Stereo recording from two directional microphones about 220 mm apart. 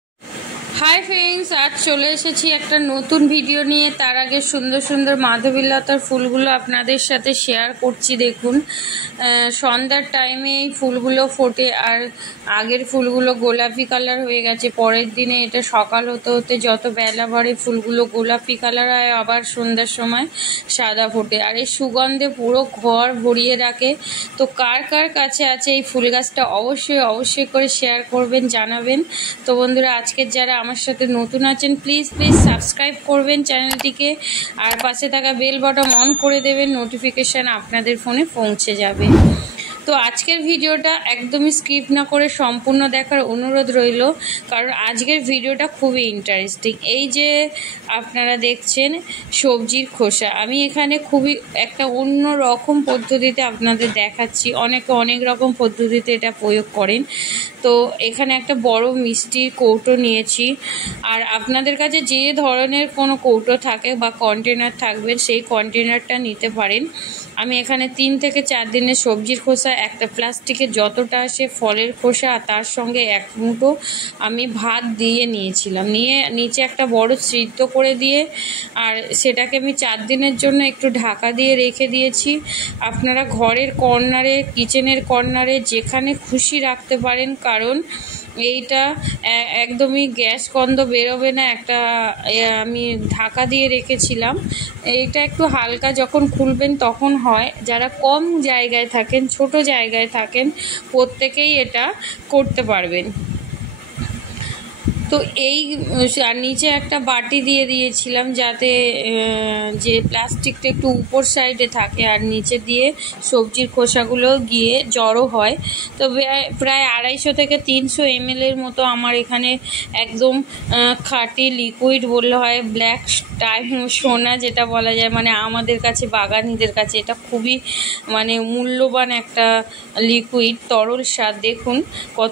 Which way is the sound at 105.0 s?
25° right (ahead or behind).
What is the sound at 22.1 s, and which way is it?
A woman's voice, 20° right (ahead or behind).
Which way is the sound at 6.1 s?
30° right (ahead or behind).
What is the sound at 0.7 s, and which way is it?
A woman's voice, 25° right (ahead or behind).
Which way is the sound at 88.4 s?
25° right (ahead or behind).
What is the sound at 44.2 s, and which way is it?
A woman's voice, 30° right (ahead or behind).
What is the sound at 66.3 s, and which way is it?
A woman's voice, 25° right (ahead or behind).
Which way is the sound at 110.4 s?
20° right (ahead or behind).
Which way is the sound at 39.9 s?
25° right (ahead or behind).